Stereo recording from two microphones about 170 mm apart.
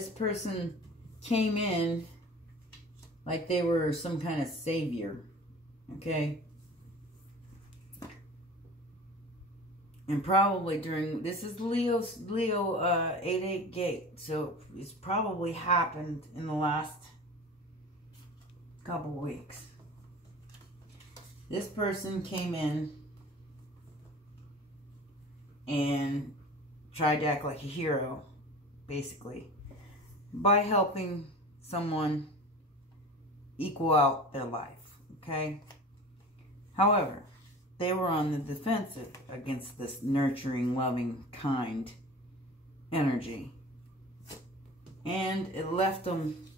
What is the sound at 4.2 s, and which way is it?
Speech, 35° left (ahead or behind).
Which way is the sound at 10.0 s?
35° left (ahead or behind).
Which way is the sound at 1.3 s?
35° left (ahead or behind).